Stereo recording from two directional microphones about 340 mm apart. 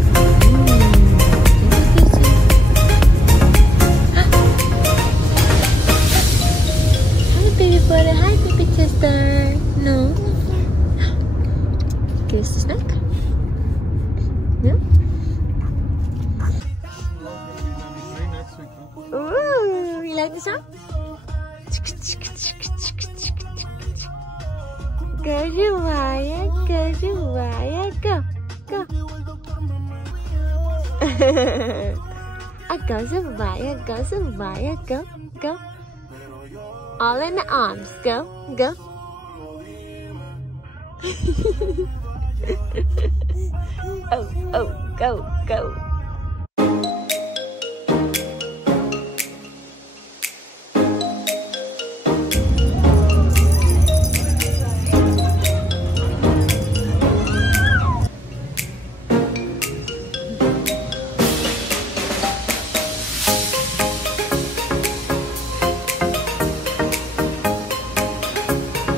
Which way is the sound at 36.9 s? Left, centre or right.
Centre.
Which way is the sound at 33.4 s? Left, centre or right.
Centre.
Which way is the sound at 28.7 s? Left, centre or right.
Centre.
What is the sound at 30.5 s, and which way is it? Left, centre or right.
Music, centre.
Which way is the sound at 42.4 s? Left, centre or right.
Centre.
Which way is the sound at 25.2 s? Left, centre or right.
Centre.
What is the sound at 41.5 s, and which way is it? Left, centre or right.
Speech, centre.